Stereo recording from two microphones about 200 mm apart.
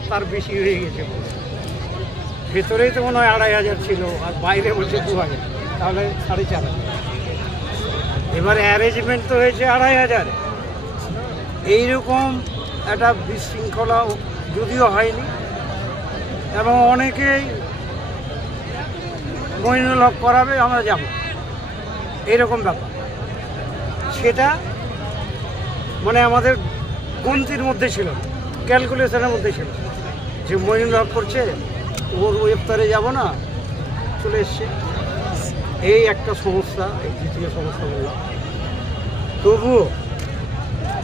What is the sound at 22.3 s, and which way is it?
A man's voice, 5° right (ahead or behind).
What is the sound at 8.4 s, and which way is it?
Speech, 5° right (ahead or behind).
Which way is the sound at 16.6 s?
5° right (ahead or behind).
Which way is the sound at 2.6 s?
5° right (ahead or behind).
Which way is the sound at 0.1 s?
Centre (ahead or behind).